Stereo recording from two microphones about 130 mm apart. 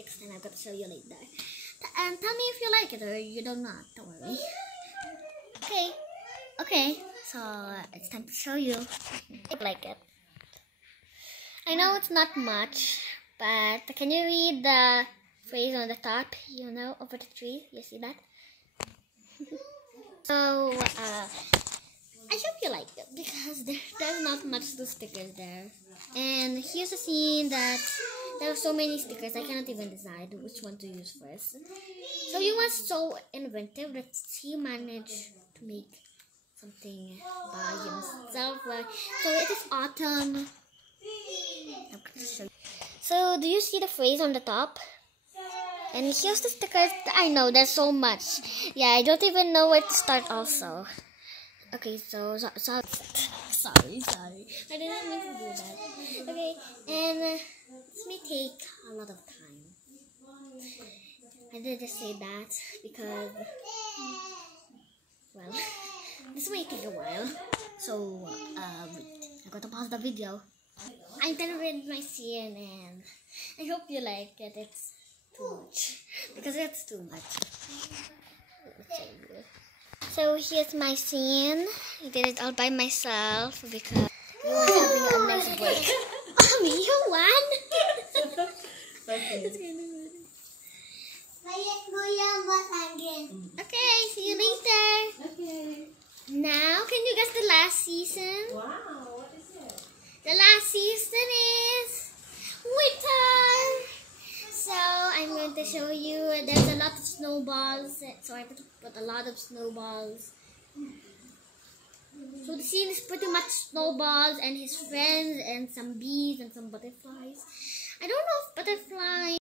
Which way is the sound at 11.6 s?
15° right (ahead or behind).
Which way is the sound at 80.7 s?
15° right (ahead or behind).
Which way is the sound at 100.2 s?
10° right (ahead or behind).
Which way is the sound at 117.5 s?
10° right (ahead or behind).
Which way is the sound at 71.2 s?
10° right (ahead or behind).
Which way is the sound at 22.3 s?
5° right (ahead or behind).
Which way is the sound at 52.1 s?
45° right (ahead or behind).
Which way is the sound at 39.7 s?
20° right (ahead or behind).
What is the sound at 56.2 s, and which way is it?
Child singing, 10° right (ahead or behind).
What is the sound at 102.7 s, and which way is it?
Child singing, 20° right (ahead or behind).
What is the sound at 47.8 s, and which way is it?
A woman's voice, 25° right (ahead or behind).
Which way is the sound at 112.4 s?
10° right (ahead or behind).